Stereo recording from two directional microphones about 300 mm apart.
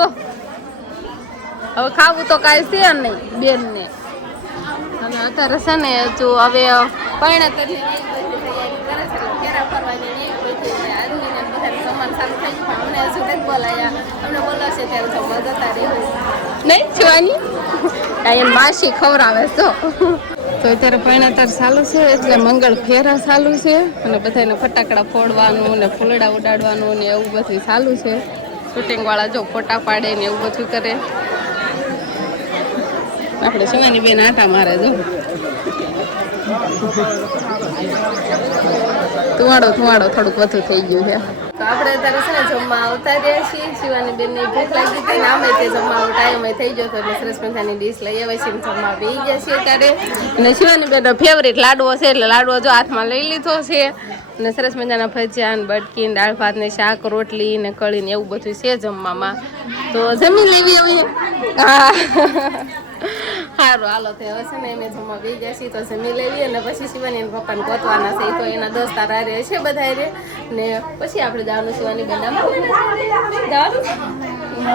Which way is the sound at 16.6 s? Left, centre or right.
Centre.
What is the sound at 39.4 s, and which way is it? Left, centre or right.
Speech, centre.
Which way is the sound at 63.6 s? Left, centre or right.
Right.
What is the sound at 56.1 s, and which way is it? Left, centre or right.
A woman's voice, centre.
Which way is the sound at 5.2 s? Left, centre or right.
Centre.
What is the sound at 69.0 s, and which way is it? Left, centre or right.
A woman's voice, centre.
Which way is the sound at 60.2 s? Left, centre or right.
Centre.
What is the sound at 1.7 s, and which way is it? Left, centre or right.
Speech, centre.